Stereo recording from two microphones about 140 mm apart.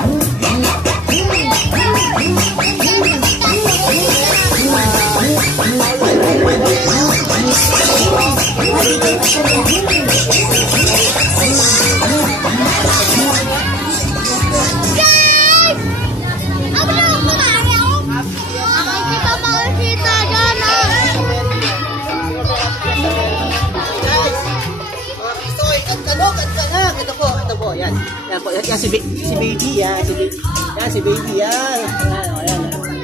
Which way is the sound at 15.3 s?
70° right (ahead or behind).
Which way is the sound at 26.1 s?
30° left (ahead or behind).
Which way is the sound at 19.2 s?
10° right (ahead or behind).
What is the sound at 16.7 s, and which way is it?
Children playing, 35° right (ahead or behind).